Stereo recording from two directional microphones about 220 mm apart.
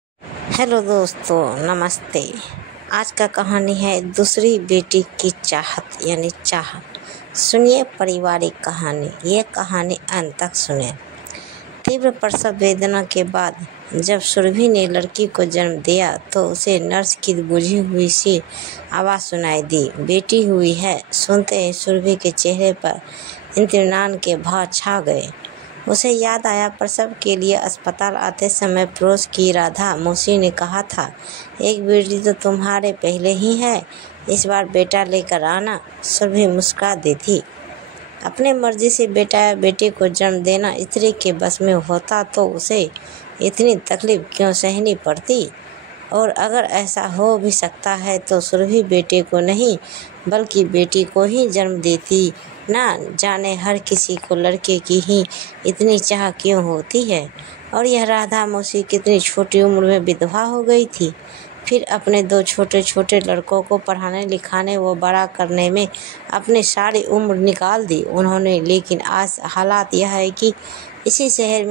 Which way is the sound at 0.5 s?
45° right (ahead or behind).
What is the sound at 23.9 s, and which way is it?
Speech, 45° right (ahead or behind).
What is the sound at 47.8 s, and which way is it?
Speech, 45° right (ahead or behind).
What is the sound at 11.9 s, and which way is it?
Speech, 45° right (ahead or behind).